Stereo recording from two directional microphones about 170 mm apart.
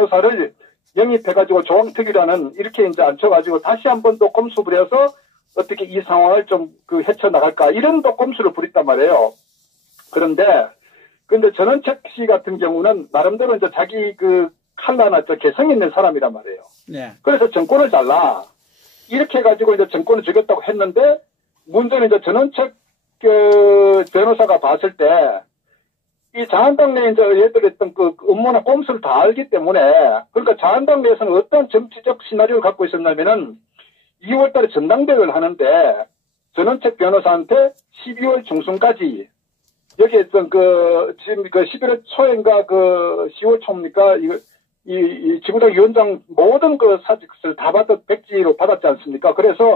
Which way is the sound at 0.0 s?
40° left (ahead or behind).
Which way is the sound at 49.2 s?
40° left (ahead or behind).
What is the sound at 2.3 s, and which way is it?
Speech, 30° left (ahead or behind).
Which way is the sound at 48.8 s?
25° left (ahead or behind).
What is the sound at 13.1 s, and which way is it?
A man's voice, 40° left (ahead or behind).